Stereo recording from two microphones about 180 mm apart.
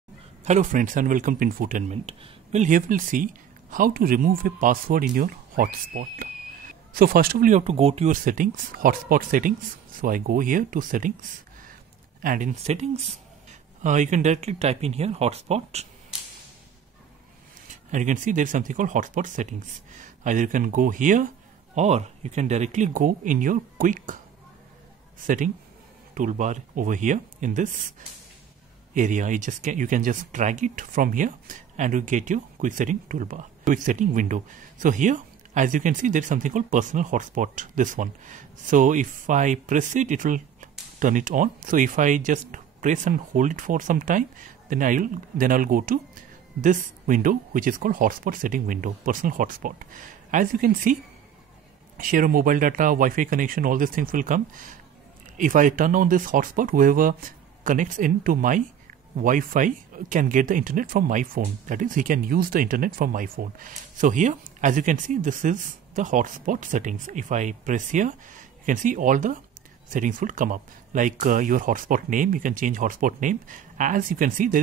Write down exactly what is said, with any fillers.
Hello friends and welcome to Infotainment. Well, here we'll see how to remove a password in your hotspot. So first of all, you have to go to your settings, hotspot settings. So I go here to settings, and in settings uh, you can directly type in here hotspot, and you can see there is something called hotspot settings. Either you can go here or you can directly go in your quick setting toolbar over here in this area. You just can, you can just drag it from here and you get your quick setting toolbar, quick setting window. So here, as you can see, there is something called personal hotspot, this one. So if I press it, it will turn it on. So if I just press and hold it for some time, then I will then I will go to this window which is called hotspot setting window, personal hotspot. As you can see, share of mobile data, Wi-Fi connection, all these things will come. If I turn on this hotspot, whoever connects into my Wi-Fi can get the internet from my phone. That is, he can use the internet from my phone. So here, as you can see, this is the hotspot settings. If I press here, you can see all the settings will come up. Like uh, your hotspot name, you can change hotspot name. As you can see, there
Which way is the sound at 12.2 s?
45° right (ahead or behind).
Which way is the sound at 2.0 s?
35° right (ahead or behind).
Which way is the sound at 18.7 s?
45° right (ahead or behind).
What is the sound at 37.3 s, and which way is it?
Speech, 45° right (ahead or behind).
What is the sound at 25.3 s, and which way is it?
Speech, 45° right (ahead or behind).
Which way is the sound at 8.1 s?
50° right (ahead or behind).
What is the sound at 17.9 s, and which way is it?
Speech, 45° right (ahead or behind).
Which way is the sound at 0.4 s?
40° right (ahead or behind).